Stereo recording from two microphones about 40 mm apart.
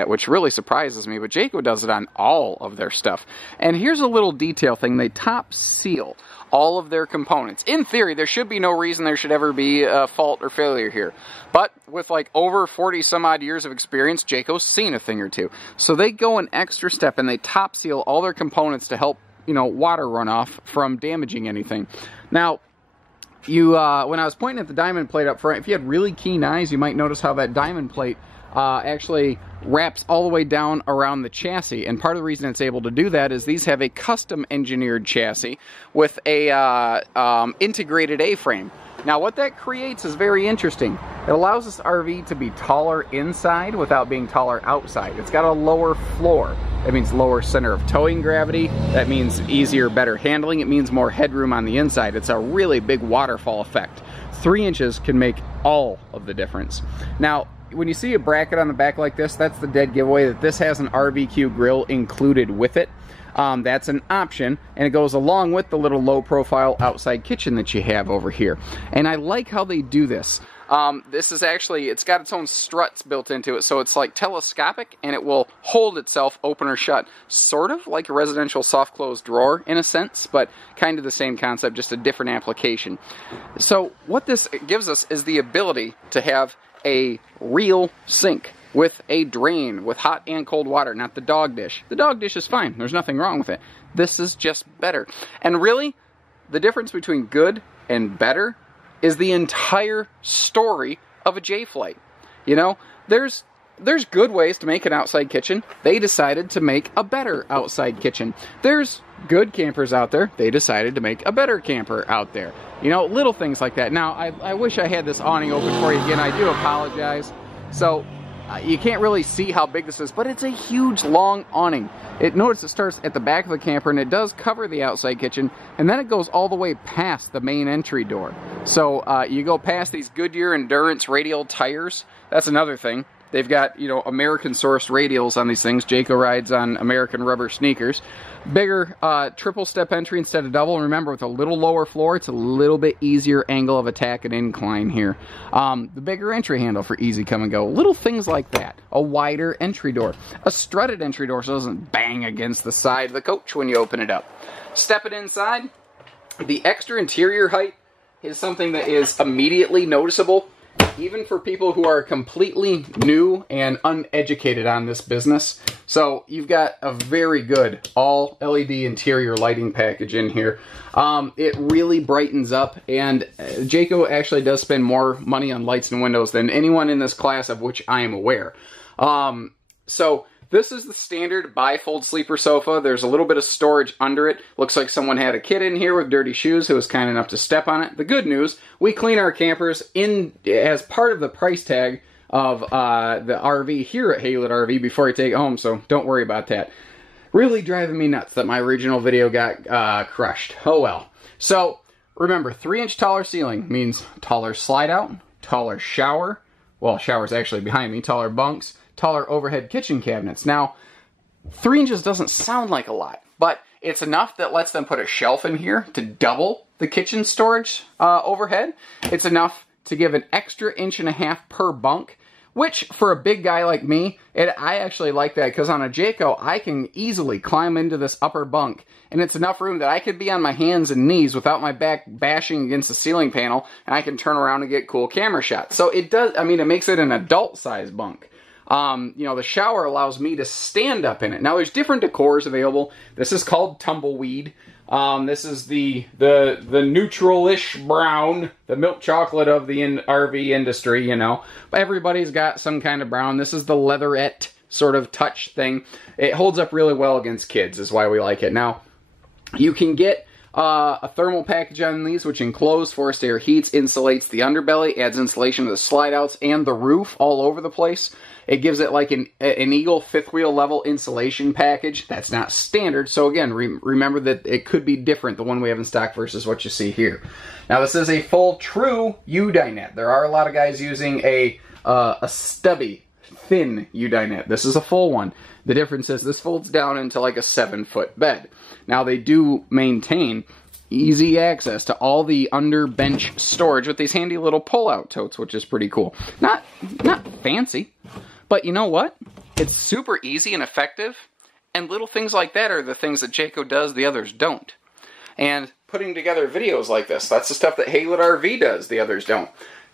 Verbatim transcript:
which really surprises me, but Jayco does it on all of their stuff. And here's a little detail thing. They top seal all of their components. In theory, there should be no reason there should ever be a fault or failure here. But with like over forty some odd years of experience, Jayco's seen a thing or two. So they go an extra step and they top seal all their components to help, you know, water runoff from damaging anything. Now, you uh, when I was pointing at the diamond plate up front, if you had really keen eyes, you might notice how that diamond plate uh, actually wraps all the way down around the chassis. And part of the reason it's able to do that is these have a custom engineered chassis with a uh, um, integrated A-frame. Now what that creates is very interesting. It allows this R V to be taller inside without being taller outside. It's got a lower floor. That means lower center of towing gravity. That means easier, better handling. It means more headroom on the inside. It's a really big waterfall effect. Three inches can make all of the difference. Now, when you see a bracket on the back like this, that's the dead giveaway that this has an R V Q grill included with it. Um, that's an option, and it goes along with the little low-profile outside kitchen that you have over here. And I like how they do this. Um, this is actually, it's got its own struts built into it, so it's like telescopic, and it will hold itself open or shut. Sort of like a residential soft-close drawer, in a sense, but kind of the same concept, just a different application. So what this gives us is the ability to have a real sink with a drain, with hot and cold water, not the dog dish. The dog dish is fine. There's nothing wrong with it. This is just better. And really, the difference between good and better is the entire story of a Jay-Flight. You know, there's there's good ways to make an outside kitchen. They decided to make a better outside kitchen. There's good campers out there. They decided to make a better camper out there. You know, little things like that. Now, I, I wish I had this awning open for you again. I do apologize. So, uh, you can't really see how big this is, but it's a huge, long awning. It notice it starts at the back of the camper, and it does cover the outside kitchen, and then it goes all the way past the main entry door. So, uh, you go past these Goodyear Endurance radial tires. That's another thing. They've got, you know, American-sourced radials on these things. Jayco rides on American rubber sneakers. Bigger uh, triple-step entry instead of double. And remember, with a little lower floor, it's a little bit easier angle of attack and incline here. Um, the bigger entry handle for easy come and go. Little things like that. A wider entry door. A strutted entry door so it doesn't bang against the side of the coach when you open it up. Step it inside. The extra interior height is something that is immediately noticeable, even for people who are completely new and uneducated on this business. So you've got a very good all L E D interior lighting package in here. Um, it really brightens up, and Jayco actually does spend more money on lights and windows than anyone in this class of which I am aware. Um, so this is the standard bifold sleeper sofa. There's a little bit of storage under it. Looks like someone had a kid in here with dirty shoes who was kind enough to step on it. The good news, we clean our campers in as part of the price tag of uh, the R V here at Haylett R V before you take it home, so don't worry about that. Really driving me nuts that my original video got uh, crushed. Oh well. So remember, three inch taller ceiling means taller slide out, taller shower. Well, shower's actually behind me. Taller bunks, taller overhead kitchen cabinets. Now, three inches doesn't sound like a lot, but it's enough that lets them put a shelf in here to double the kitchen storage uh, overhead. It's enough to give an extra inch and a half per bunk, which for a big guy like me, it, I actually like that because on a Jayco, I can easily climb into this upper bunk, and it's enough room that I could be on my hands and knees without my back bashing against the ceiling panel, and I can turn around and get cool camera shots. So it does, I mean, it makes it an adult-size bunk. Um, you know, the shower allows me to stand up in it. Now, there's different decors available. This is called Tumbleweed. Um, this is the the the neutral-ish brown, the milk chocolate of the in R V industry, you know. But everybody's got some kind of brown. This is the leatherette sort of touch thing. It holds up really well against kids, is why we like it. Now, you can get uh, a thermal package on these, which enclosed forced air heats, insulates the underbelly, adds insulation to the slide-outs and the roof all over the place. It gives it like an, an Eagle fifth wheel level insulation package. That's not standard, so again, re remember that it could be different, the one we have in stock versus what you see here. Now this is a full true U-dinette. There are a lot of guys using a, uh, a stubby, thin U-dinette. This is a full one. The difference is this folds down into like a seven foot bed. Now they do maintain easy access to all the under bench storage with these handy little pull-out totes, which is pretty cool. Not, not fancy. But you know what? It's super easy and effective, and little things like that are the things that Jayco does the others don't. And putting together videos like this, that's the stuff that Haylett R V does the others don't.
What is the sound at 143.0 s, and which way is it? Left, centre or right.
Speech, left.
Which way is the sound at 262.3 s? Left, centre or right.
Left.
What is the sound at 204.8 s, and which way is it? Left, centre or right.
Speech, left.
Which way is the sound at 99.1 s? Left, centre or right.
Centre.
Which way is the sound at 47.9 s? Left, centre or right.
Centre.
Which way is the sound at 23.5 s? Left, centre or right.
Left.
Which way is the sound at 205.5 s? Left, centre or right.
Centre.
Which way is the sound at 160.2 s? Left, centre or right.
Left.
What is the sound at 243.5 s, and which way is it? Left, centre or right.
Speech, left.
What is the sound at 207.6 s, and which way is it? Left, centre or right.
Speech, left.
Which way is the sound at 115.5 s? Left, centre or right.
Right.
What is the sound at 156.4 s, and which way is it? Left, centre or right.
Speech, left.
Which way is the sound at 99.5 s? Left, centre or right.
Left.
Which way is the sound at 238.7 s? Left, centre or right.
Left.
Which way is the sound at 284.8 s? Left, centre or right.
Left.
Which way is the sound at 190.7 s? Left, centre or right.
Left.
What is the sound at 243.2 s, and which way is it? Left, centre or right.
Speech, centre.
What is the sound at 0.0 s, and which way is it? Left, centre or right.
Speech, left.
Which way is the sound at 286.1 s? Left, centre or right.
Left.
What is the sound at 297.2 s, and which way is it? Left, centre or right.
Speech, left.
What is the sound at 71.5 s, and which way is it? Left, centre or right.
Speech, left.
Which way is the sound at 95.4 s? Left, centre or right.
Left.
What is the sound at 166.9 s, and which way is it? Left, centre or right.
Speech, left.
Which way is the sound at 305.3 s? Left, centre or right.
Centre.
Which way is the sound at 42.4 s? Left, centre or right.
Centre.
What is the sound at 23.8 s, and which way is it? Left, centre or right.
Speech, left.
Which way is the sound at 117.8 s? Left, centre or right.
Left.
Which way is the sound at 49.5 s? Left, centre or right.
Centre.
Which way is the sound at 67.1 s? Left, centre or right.
Left.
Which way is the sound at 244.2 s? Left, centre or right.
Left.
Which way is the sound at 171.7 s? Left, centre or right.
Left.